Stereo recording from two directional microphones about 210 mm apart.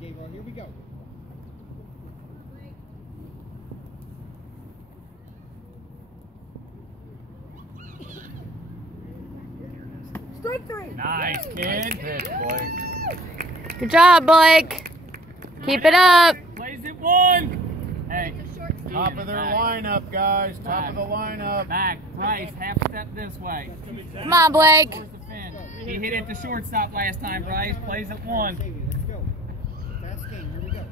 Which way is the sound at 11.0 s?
40° right (ahead or behind).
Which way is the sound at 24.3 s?
15° right (ahead or behind).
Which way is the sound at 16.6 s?
40° right (ahead or behind).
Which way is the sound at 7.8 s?
40° right (ahead or behind).